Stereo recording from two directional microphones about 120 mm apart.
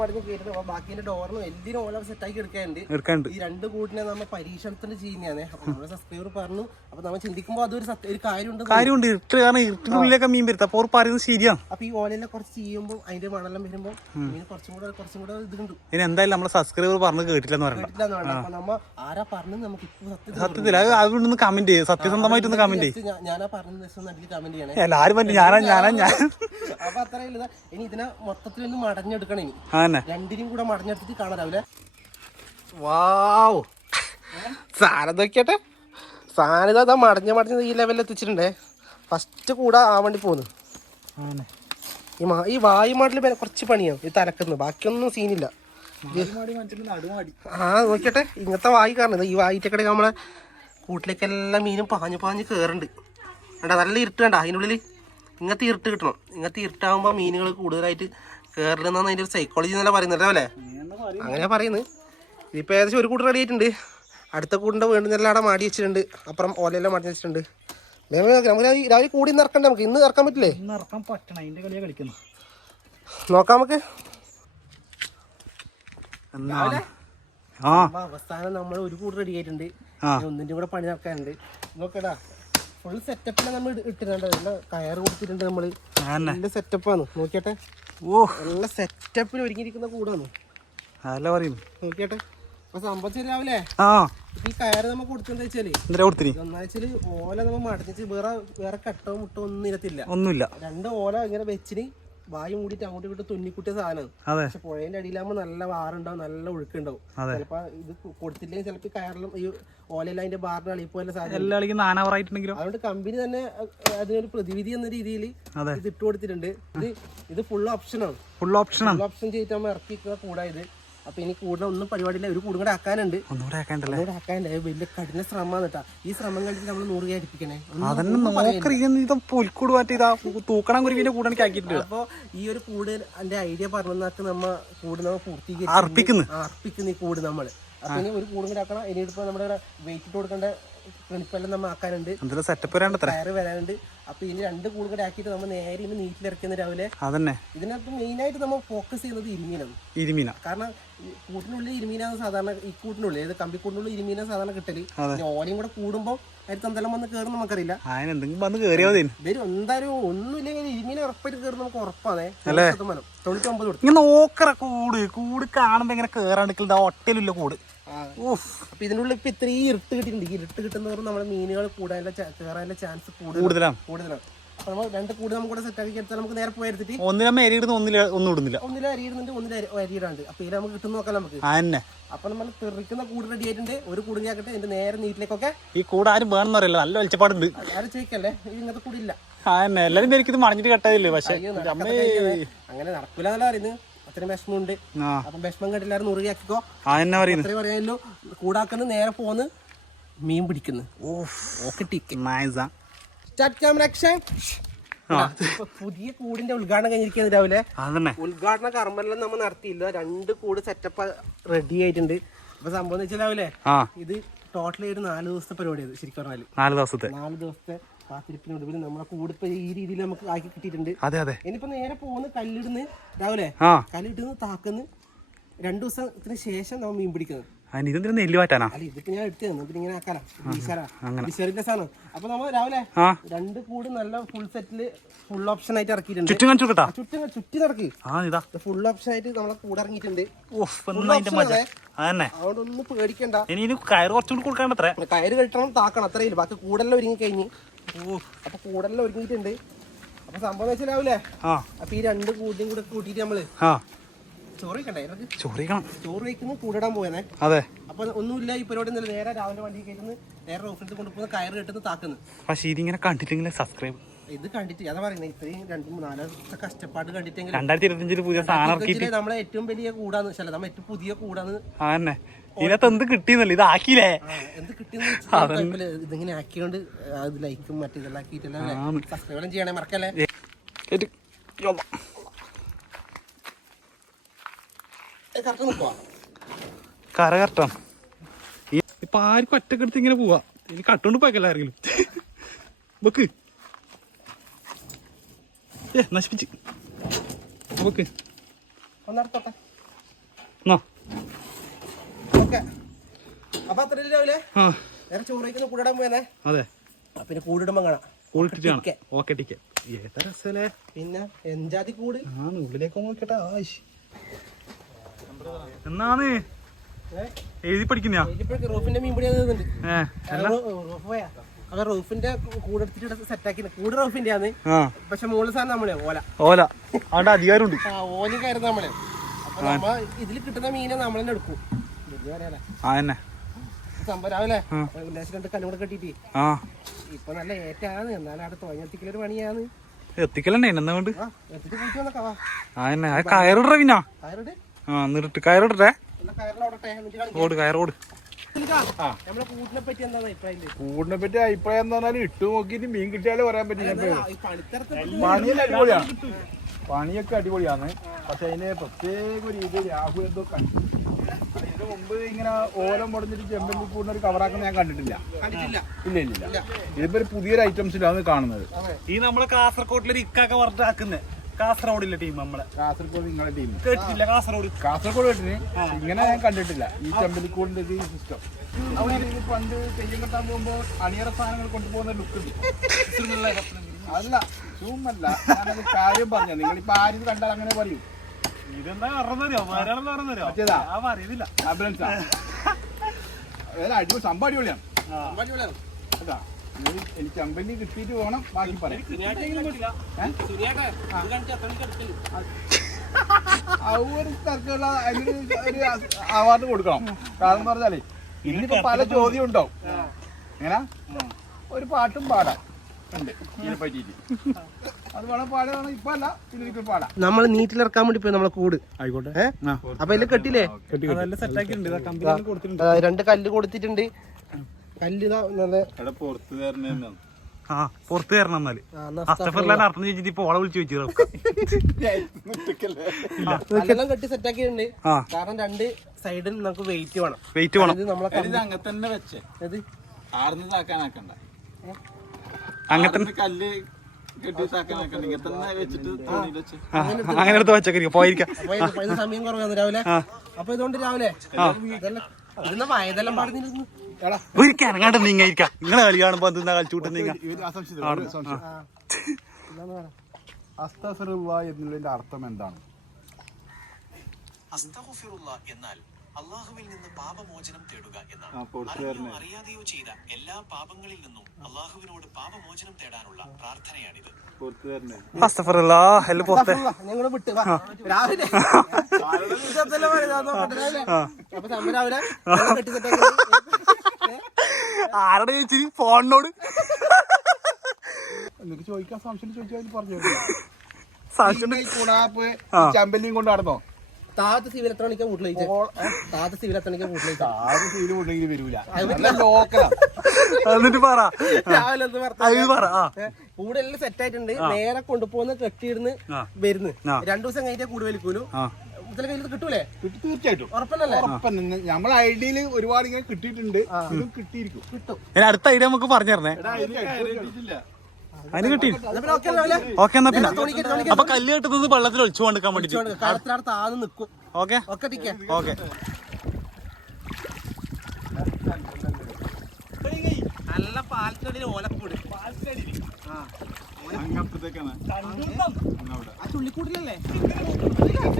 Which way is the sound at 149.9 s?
30° right (ahead or behind).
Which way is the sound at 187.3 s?
40° right (ahead or behind).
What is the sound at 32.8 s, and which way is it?
Speech, centre (ahead or behind).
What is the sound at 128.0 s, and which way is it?
A man's voice, 25° right (ahead or behind).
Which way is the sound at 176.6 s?
25° right (ahead or behind).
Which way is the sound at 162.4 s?
15° right (ahead or behind).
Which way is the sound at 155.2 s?
Centre (ahead or behind).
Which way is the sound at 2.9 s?
25° right (ahead or behind).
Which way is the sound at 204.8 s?
5° right (ahead or behind).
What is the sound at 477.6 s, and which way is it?
Speech, 25° right (ahead or behind).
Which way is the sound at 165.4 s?
15° right (ahead or behind).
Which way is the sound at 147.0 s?
25° right (ahead or behind).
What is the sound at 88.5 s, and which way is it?
Speech, 5° left (ahead or behind).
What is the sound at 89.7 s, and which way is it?
Speech, 10° right (ahead or behind).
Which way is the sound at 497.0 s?
25° right (ahead or behind).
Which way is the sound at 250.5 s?
Centre (ahead or behind).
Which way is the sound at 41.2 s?
90° right.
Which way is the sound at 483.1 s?
25° right (ahead or behind).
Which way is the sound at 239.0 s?
35° left (ahead or behind).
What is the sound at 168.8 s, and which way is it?
Speech, 10° left (ahead or behind).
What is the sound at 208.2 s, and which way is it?
Speech, 15° left (ahead or behind).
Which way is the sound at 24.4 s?
45° right (ahead or behind).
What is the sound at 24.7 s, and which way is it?
Speech, 25° right (ahead or behind).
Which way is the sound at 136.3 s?
Centre (ahead or behind).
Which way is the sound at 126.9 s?
Centre (ahead or behind).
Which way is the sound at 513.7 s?
25° right (ahead or behind).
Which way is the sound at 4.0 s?
5° right (ahead or behind).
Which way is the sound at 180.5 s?
Centre (ahead or behind).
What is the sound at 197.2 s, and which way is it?
Speech, 15° right (ahead or behind).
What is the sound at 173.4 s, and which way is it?
A man's voice, 30° right (ahead or behind).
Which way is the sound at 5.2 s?
25° right (ahead or behind).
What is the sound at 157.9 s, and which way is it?
Speech, 25° right (ahead or behind).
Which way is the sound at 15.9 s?
25° right (ahead or behind).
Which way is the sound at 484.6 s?
30° right (ahead or behind).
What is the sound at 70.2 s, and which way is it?
Speech, 30° left (ahead or behind).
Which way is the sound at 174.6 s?
Centre (ahead or behind).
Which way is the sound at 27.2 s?
Centre (ahead or behind).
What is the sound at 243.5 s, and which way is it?
Speech, 10° right (ahead or behind).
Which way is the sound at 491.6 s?
20° right (ahead or behind).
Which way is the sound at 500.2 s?
25° right (ahead or behind).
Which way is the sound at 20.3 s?
25° right (ahead or behind).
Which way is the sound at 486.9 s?
25° right (ahead or behind).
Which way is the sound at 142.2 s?
30° right (ahead or behind).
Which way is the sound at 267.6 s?
15° right (ahead or behind).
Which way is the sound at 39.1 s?
20° left (ahead or behind).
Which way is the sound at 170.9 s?
Centre (ahead or behind).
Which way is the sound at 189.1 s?
40° right (ahead or behind).